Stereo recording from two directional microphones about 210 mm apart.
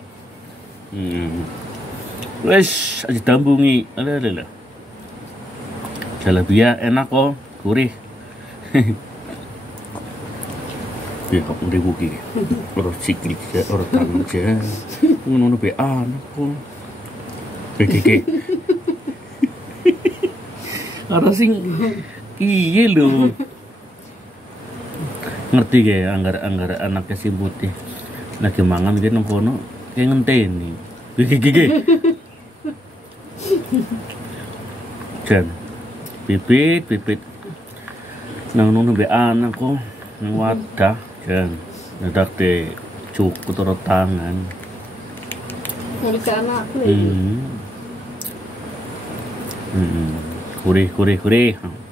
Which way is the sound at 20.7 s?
15° right (ahead or behind).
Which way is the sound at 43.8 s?
5° right (ahead or behind).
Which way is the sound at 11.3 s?
5° left (ahead or behind).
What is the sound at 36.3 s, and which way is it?
Speech, 5° right (ahead or behind).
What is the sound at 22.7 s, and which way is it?
Speech, 10° right (ahead or behind).